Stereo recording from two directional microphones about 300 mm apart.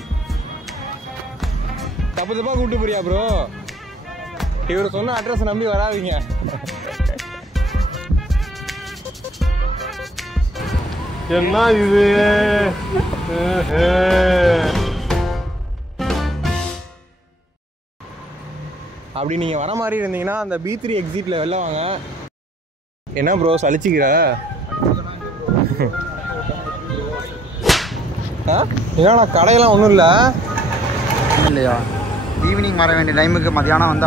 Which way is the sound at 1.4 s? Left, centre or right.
Centre.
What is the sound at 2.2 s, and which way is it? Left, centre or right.
Speech, right.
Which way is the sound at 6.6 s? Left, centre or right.
Centre.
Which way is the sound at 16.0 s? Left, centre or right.
Centre.